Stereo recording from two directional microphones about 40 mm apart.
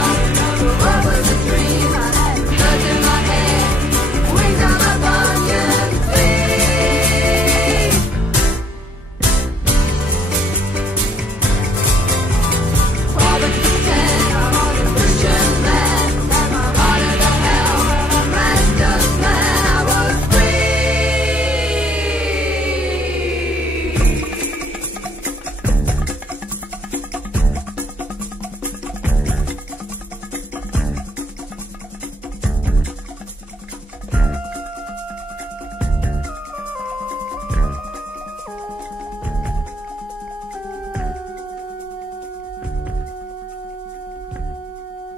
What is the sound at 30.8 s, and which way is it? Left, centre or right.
Music, right.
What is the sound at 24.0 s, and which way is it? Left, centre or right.
Music, right.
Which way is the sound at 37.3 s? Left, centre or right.
Right.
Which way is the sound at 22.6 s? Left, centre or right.
Right.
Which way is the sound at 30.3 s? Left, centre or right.
Right.